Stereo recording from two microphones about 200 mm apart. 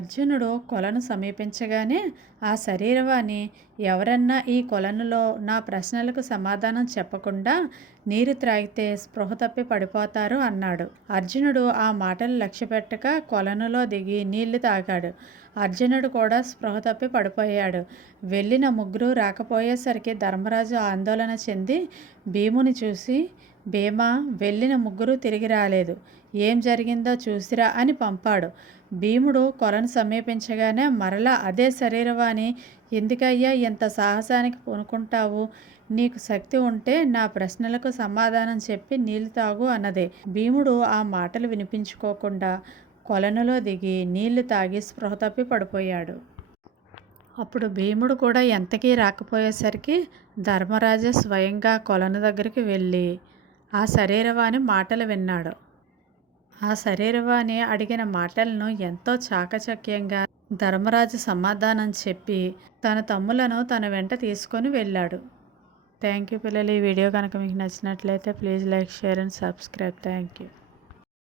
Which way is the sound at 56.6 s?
50° right (ahead or behind).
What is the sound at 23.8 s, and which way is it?
A woman's voice, 45° right (ahead or behind).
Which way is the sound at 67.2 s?
90° right.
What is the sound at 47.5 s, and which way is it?
Speech, 65° right (ahead or behind).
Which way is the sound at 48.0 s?
50° right (ahead or behind).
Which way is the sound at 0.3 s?
40° right (ahead or behind).